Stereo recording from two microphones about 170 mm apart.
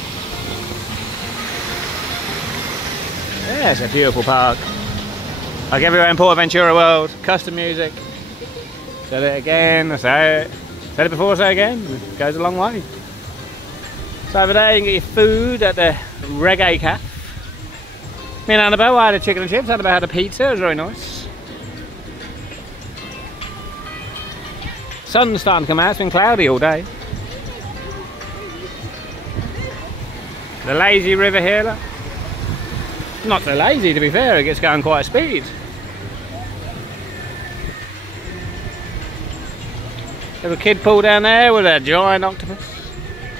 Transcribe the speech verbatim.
Yeah, it's a beautiful park. Like everywhere in PortAventura World, custom music. Said it again, I say it. Said it before, say it again. It goes a long way. So over there you can get your food at the Reggae Cafe. Me and Annabelle, I had a chicken and chips, Annabelle had a pizza, it was very nice. Sun's starting to come out, it's been cloudy all day. The lazy river here, look. Not so lazy to be fair, it gets going quite a speed. Little kid pool down there with a giant octopus.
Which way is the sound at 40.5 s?
Centre (ahead or behind).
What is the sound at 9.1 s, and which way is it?
Speech, 20° right (ahead or behind).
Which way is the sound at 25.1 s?
30° left (ahead or behind).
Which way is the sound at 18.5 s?
5° left (ahead or behind).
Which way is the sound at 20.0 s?
Centre (ahead or behind).